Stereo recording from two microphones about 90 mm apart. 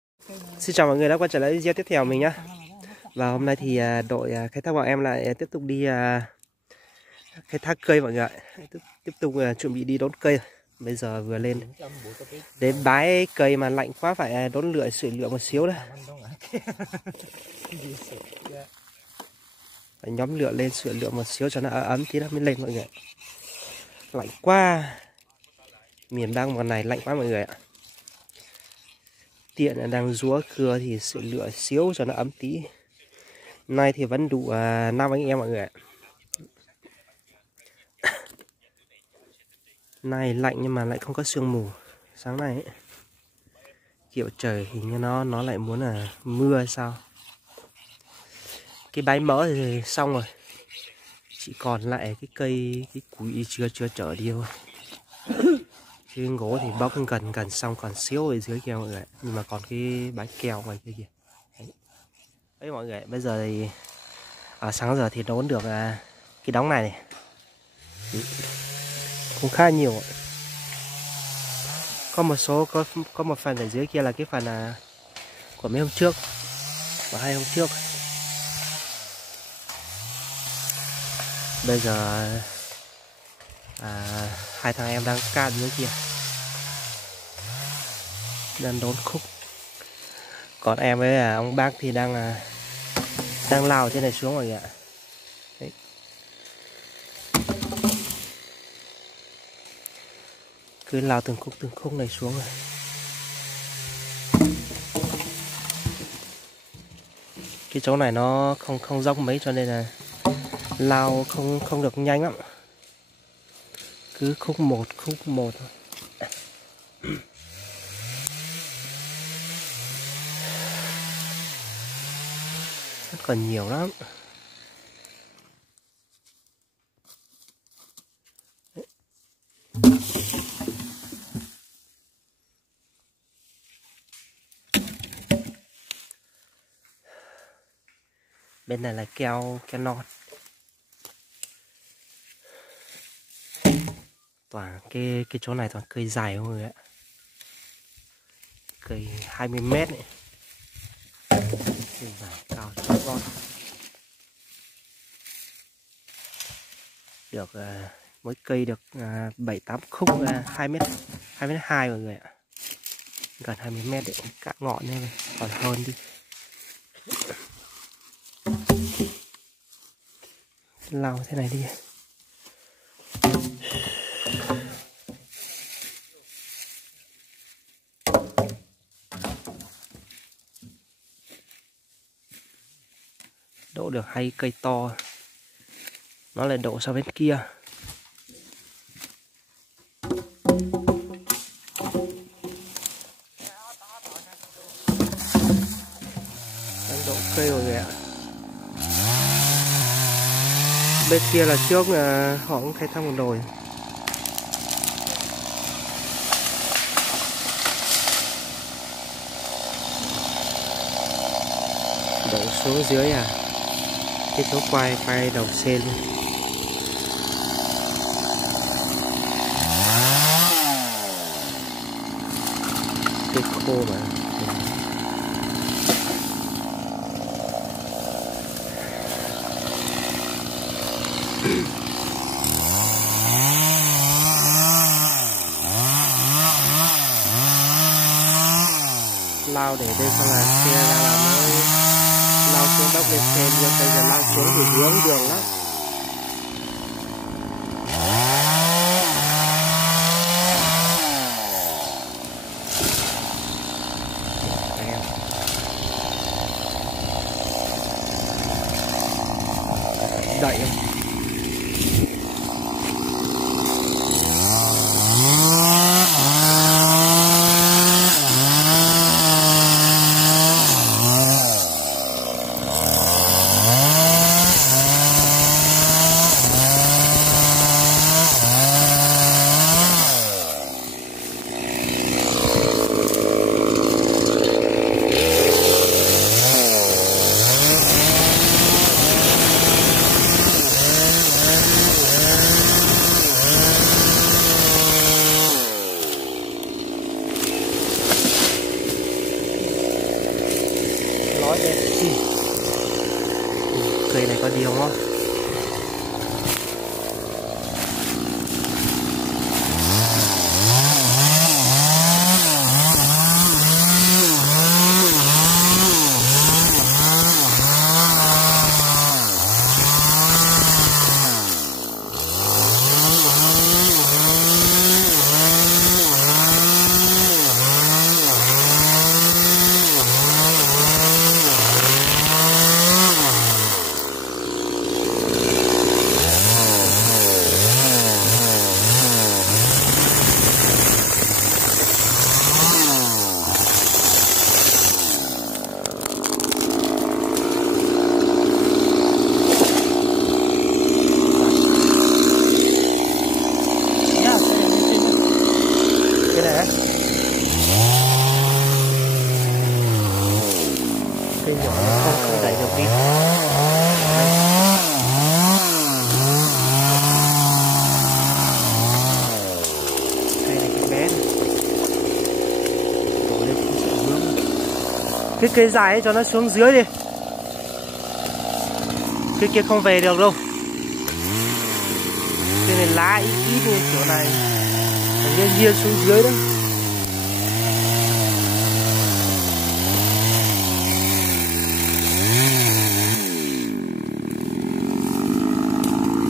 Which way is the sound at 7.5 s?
5° left (ahead or behind).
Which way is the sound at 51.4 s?
5° left (ahead or behind).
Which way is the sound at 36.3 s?
5° left (ahead or behind).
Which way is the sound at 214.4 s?
Centre (ahead or behind).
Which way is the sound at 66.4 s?
Centre (ahead or behind).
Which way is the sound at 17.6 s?
45° left (ahead or behind).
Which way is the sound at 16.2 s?
Centre (ahead or behind).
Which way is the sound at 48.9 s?
Centre (ahead or behind).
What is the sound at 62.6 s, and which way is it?
Speech, centre (ahead or behind).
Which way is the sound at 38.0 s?
5° left (ahead or behind).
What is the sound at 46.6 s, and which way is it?
Speech, 10° left (ahead or behind).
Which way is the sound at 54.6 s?
Centre (ahead or behind).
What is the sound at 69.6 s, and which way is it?
Speech, centre (ahead or behind).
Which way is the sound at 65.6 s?
15° left (ahead or behind).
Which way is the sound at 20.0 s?
5° left (ahead or behind).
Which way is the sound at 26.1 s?
Centre (ahead or behind).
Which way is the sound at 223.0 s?
Centre (ahead or behind).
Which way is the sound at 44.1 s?
5° left (ahead or behind).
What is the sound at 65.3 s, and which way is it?
Speech, 25° left (ahead or behind).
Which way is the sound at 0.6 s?
Centre (ahead or behind).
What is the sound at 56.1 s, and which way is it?
Speech, 10° left (ahead or behind).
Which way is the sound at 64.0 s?
30° left (ahead or behind).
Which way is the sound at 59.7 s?
Centre (ahead or behind).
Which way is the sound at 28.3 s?
Centre (ahead or behind).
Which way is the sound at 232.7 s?
75° right (ahead or behind).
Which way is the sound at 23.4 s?
20° left (ahead or behind).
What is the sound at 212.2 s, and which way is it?
Speech, 10° right (ahead or behind).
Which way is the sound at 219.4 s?
10° left (ahead or behind).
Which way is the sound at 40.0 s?
5° left (ahead or behind).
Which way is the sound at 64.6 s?
5° right (ahead or behind).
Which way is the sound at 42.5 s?
5° right (ahead or behind).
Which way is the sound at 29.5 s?
Centre (ahead or behind).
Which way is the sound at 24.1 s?
10° left (ahead or behind).